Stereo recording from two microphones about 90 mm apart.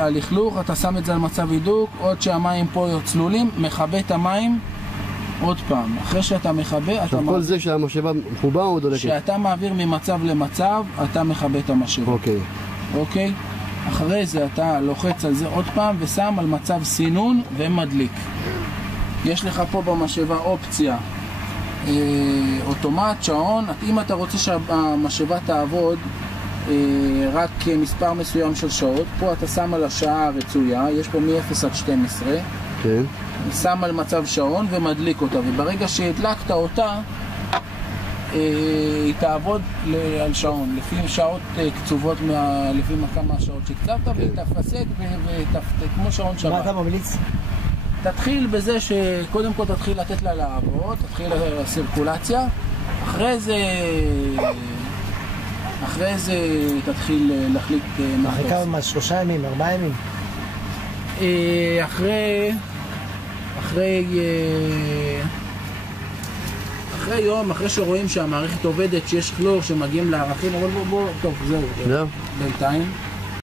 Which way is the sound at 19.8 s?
Centre (ahead or behind).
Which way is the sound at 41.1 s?
5° right (ahead or behind).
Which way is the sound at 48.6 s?
20° right (ahead or behind).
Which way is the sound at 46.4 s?
10° right (ahead or behind).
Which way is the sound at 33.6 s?
Centre (ahead or behind).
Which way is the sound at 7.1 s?
20° right (ahead or behind).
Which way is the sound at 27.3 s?
5° right (ahead or behind).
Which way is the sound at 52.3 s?
5° right (ahead or behind).